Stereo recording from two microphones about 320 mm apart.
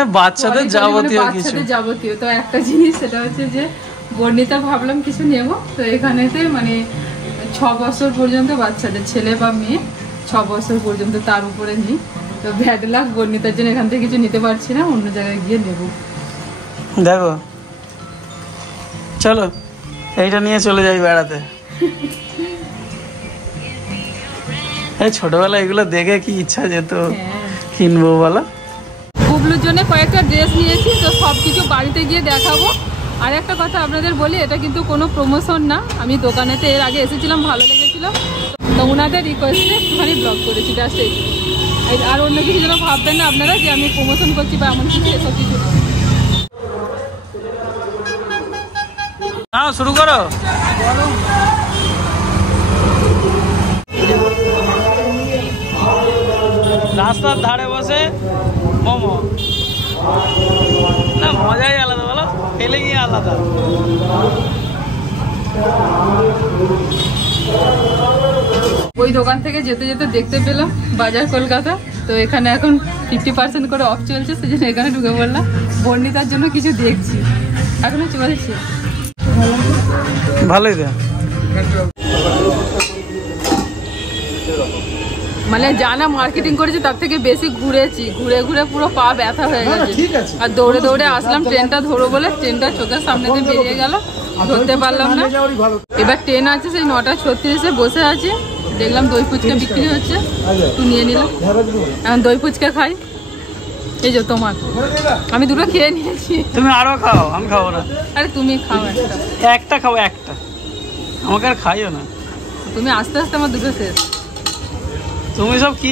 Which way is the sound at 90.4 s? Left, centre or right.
Centre.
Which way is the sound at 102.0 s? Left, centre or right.
Centre.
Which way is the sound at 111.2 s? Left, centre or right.
Centre.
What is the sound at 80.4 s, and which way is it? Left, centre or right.
Speech, centre.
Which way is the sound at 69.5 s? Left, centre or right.
Centre.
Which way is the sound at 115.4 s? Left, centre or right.
Centre.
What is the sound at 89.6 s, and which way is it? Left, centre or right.
A woman's voice, centre.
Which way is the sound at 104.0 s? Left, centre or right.
Centre.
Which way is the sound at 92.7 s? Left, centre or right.
Centre.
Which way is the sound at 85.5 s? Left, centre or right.
Centre.